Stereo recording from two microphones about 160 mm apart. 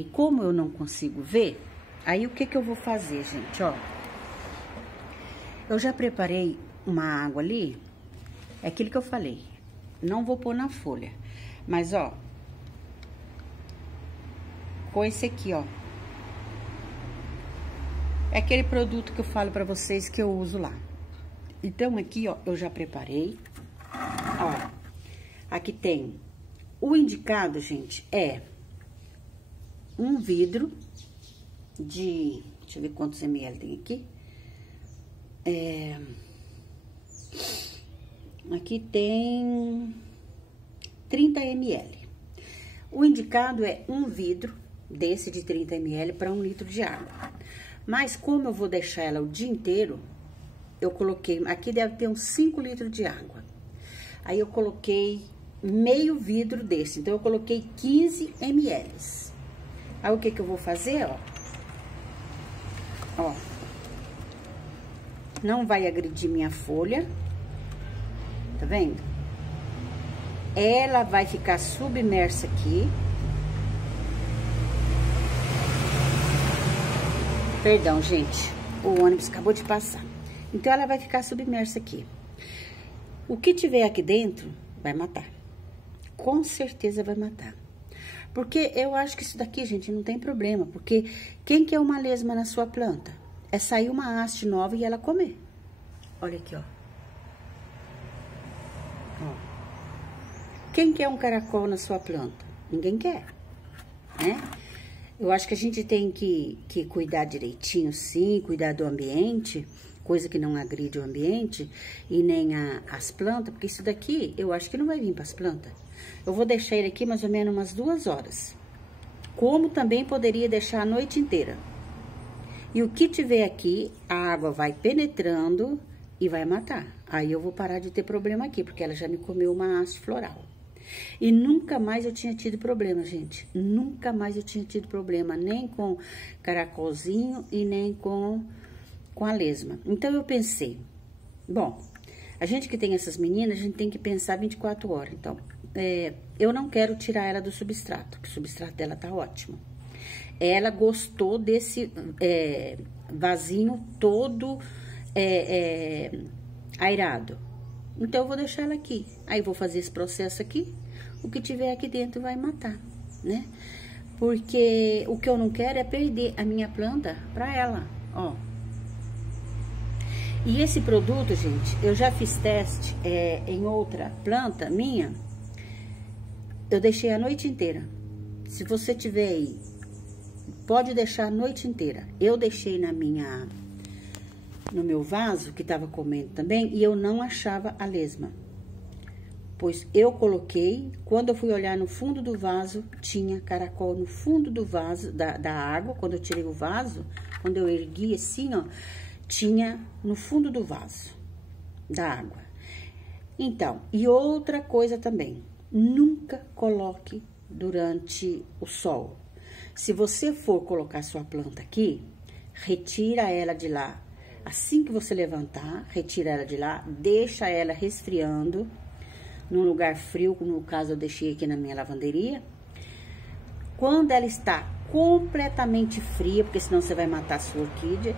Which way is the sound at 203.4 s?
15° right (ahead or behind).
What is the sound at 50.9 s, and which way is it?
A woman's voice, 15° right (ahead or behind).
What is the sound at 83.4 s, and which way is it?
Speech, 30° right (ahead or behind).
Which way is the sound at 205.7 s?
20° right (ahead or behind).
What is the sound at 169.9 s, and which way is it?
A woman's voice, 15° right (ahead or behind).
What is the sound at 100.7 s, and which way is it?
A woman's voice, 15° right (ahead or behind).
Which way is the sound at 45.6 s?
15° right (ahead or behind).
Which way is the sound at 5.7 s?
20° right (ahead or behind).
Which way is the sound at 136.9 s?
15° right (ahead or behind).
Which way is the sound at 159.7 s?
15° right (ahead or behind).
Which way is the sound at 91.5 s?
20° right (ahead or behind).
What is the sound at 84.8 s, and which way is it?
A woman's voice, 20° right (ahead or behind).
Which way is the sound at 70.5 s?
15° right (ahead or behind).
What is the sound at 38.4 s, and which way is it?
A woman's voice, 30° right (ahead or behind).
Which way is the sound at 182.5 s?
15° right (ahead or behind).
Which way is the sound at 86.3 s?
25° right (ahead or behind).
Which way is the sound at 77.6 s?
25° right (ahead or behind).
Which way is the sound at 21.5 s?
10° right (ahead or behind).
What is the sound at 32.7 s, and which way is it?
Speech, 30° right (ahead or behind).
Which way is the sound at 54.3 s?
25° right (ahead or behind).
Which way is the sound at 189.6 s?
15° right (ahead or behind).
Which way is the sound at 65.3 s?
15° right (ahead or behind).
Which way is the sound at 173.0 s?
25° right (ahead or behind).